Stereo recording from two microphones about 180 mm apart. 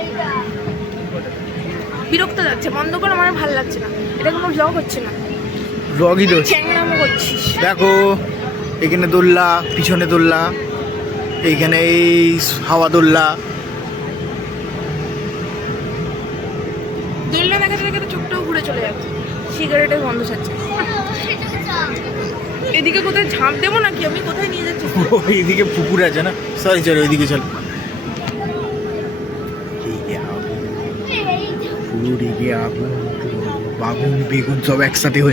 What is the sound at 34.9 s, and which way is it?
Speech, 15° right (ahead or behind).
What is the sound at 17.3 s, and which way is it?
Vehicle, 50° right (ahead or behind).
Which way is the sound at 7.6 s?
Centre (ahead or behind).